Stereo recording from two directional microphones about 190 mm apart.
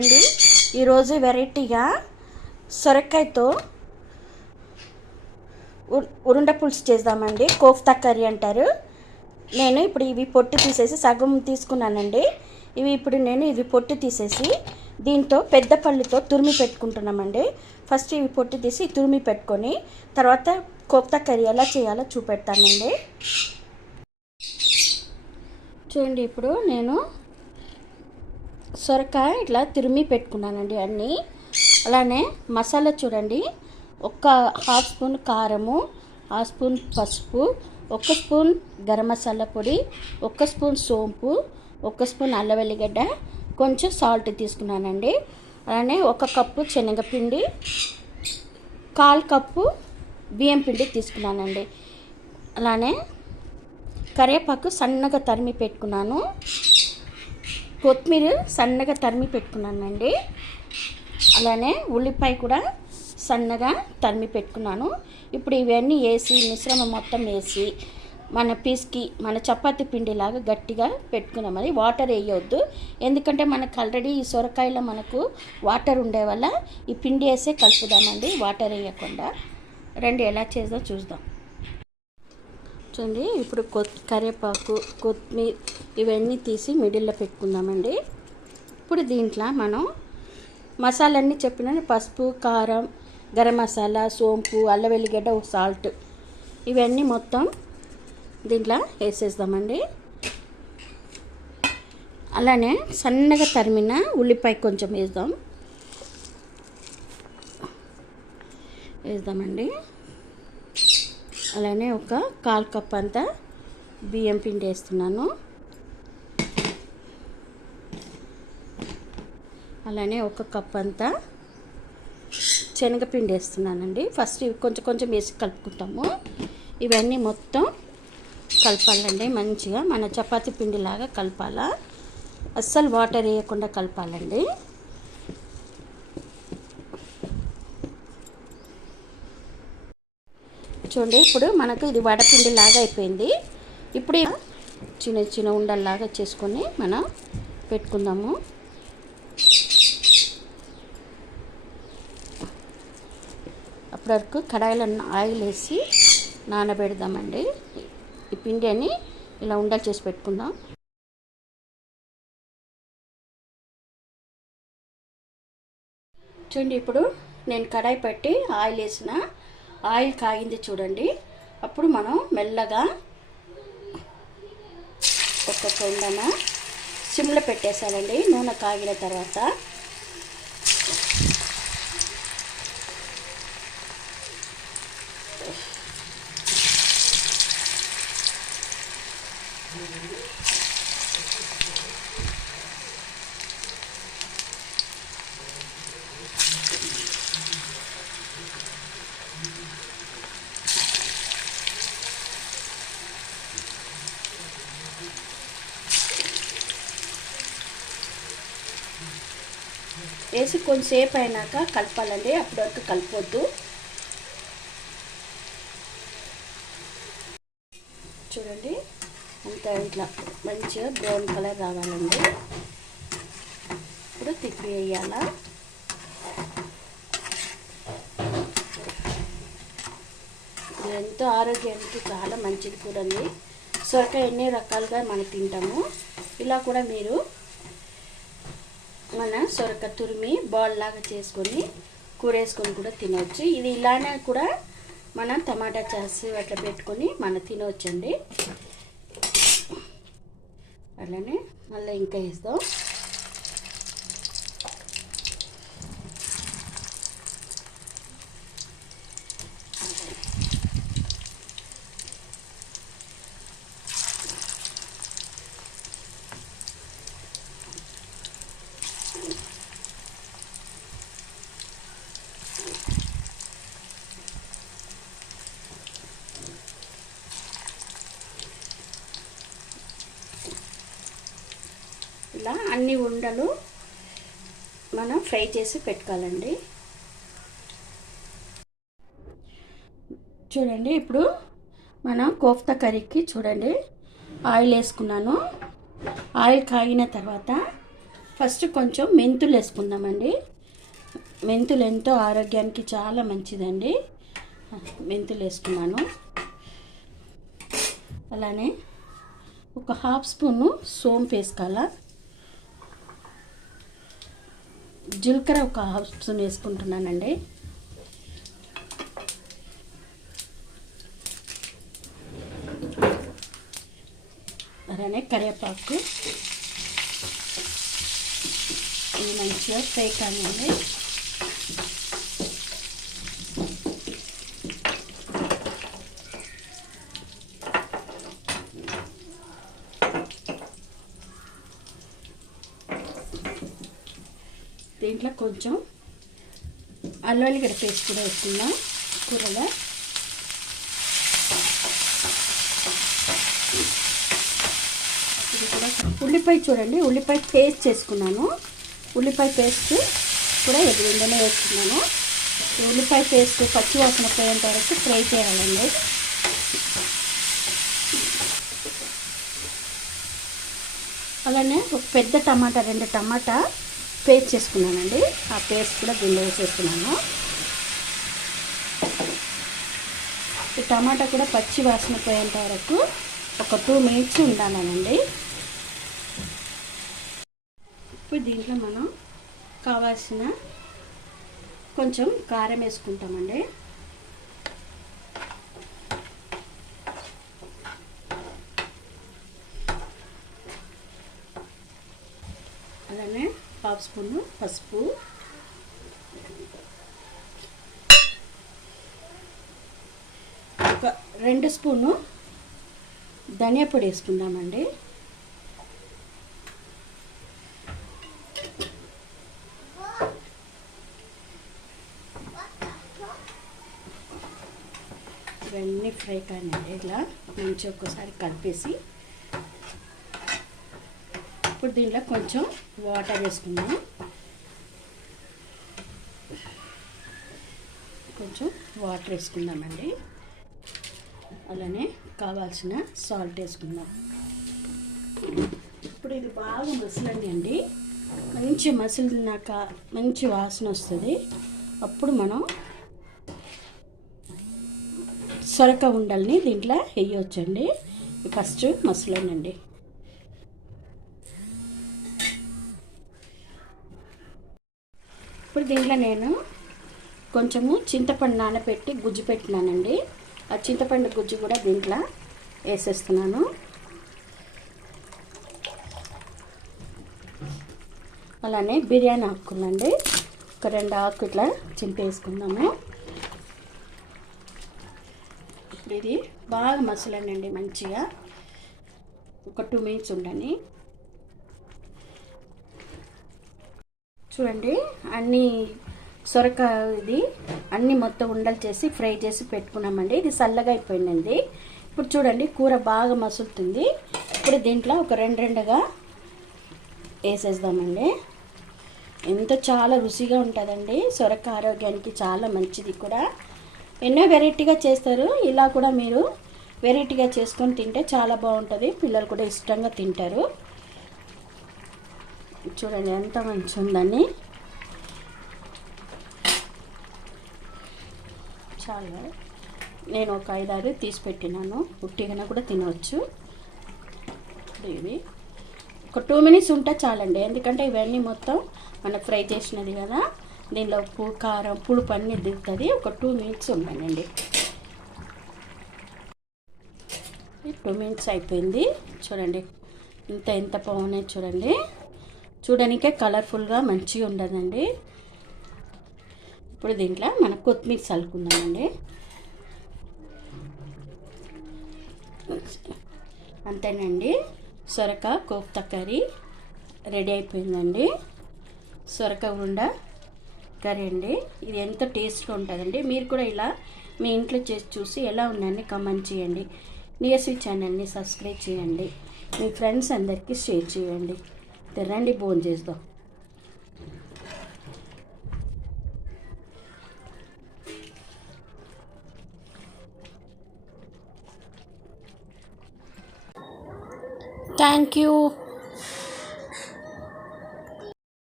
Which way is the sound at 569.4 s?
25° right (ahead or behind).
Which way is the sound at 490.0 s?
30° right (ahead or behind).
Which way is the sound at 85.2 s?
5° left (ahead or behind).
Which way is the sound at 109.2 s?
5° right (ahead or behind).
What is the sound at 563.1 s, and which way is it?
Dog, 25° right (ahead or behind).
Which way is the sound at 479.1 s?
10° right (ahead or behind).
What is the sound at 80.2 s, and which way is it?
Speech, 20° right (ahead or behind).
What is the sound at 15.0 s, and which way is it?
A woman's voice, 5° left (ahead or behind).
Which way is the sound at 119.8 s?
Centre (ahead or behind).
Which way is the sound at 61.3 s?
Centre (ahead or behind).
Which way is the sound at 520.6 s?
30° right (ahead or behind).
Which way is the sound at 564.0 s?
40° right (ahead or behind).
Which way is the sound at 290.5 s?
35° right (ahead or behind).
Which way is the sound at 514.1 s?
35° right (ahead or behind).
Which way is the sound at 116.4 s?
35° right (ahead or behind).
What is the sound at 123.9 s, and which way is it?
A woman's voice, 15° right (ahead or behind).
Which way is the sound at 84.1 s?
5° left (ahead or behind).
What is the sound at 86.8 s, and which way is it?
Speech, 20° right (ahead or behind).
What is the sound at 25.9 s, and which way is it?
Speech, 5° left (ahead or behind).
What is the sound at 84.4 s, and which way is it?
Cutlery, 15° right (ahead or behind).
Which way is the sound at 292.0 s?
20° right (ahead or behind).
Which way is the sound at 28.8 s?
5° left (ahead or behind).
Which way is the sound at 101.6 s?
40° right (ahead or behind).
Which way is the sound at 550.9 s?
25° right (ahead or behind).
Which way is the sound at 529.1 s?
20° right (ahead or behind).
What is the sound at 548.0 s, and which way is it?
Speech, 25° right (ahead or behind).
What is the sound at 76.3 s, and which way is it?
A woman's voice, centre (ahead or behind).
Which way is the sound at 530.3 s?
25° right (ahead or behind).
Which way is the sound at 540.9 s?
25° right (ahead or behind).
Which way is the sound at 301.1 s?
25° right (ahead or behind).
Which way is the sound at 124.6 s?
5° left (ahead or behind).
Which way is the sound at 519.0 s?
20° right (ahead or behind).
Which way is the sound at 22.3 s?
15° right (ahead or behind).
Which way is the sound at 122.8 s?
5° left (ahead or behind).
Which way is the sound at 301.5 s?
30° right (ahead or behind).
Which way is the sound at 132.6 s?
5° left (ahead or behind).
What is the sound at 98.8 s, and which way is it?
A woman's voice, 5° left (ahead or behind).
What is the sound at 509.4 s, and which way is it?
A woman's voice, 30° right (ahead or behind).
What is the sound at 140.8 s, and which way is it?
Squawk, centre (ahead or behind).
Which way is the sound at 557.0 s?
30° right (ahead or behind).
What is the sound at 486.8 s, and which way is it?
A woman's voice, 40° right (ahead or behind).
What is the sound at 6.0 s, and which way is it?
A woman's voice, 5° left (ahead or behind).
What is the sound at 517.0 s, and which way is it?
Speech, 30° right (ahead or behind).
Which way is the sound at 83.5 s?
15° right (ahead or behind).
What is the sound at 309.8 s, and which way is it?
A woman's voice, 25° right (ahead or behind).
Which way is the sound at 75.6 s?
15° right (ahead or behind).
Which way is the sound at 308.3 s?
40° right (ahead or behind).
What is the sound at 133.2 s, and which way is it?
A woman's voice, 20° right (ahead or behind).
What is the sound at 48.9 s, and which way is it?
A woman's voice, 5° left (ahead or behind).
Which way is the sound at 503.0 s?
20° right (ahead or behind).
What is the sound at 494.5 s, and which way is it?
A woman's voice, 15° right (ahead or behind).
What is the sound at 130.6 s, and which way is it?
A woman's voice, 25° right (ahead or behind).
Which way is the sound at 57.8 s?
5° left (ahead or behind).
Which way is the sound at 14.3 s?
15° left (ahead or behind).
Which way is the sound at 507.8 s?
35° right (ahead or behind).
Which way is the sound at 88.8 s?
Centre (ahead or behind).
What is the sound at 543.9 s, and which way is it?
Speech, 30° right (ahead or behind).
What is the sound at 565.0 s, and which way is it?
Speech, 30° right (ahead or behind).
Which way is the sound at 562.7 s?
20° right (ahead or behind).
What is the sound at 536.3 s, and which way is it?
Speech, 25° right (ahead or behind).